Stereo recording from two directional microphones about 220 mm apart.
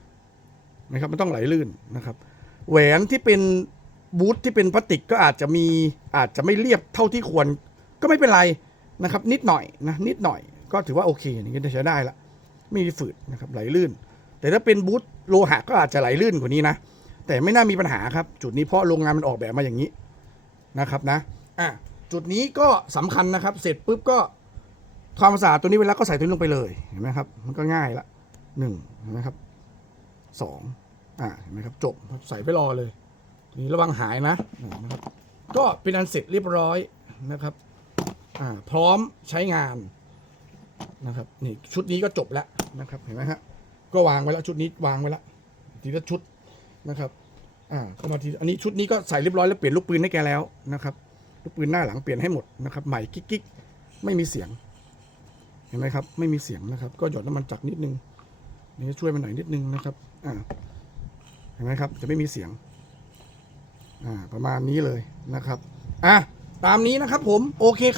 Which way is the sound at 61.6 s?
10° right (ahead or behind).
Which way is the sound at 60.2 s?
15° right (ahead or behind).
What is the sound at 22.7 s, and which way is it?
A man's voice, 20° right (ahead or behind).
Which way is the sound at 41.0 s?
25° right (ahead or behind).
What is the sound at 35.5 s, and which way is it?
Speech, 25° right (ahead or behind).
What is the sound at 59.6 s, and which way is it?
Speech, 30° right (ahead or behind).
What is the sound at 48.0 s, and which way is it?
Speech, 30° right (ahead or behind).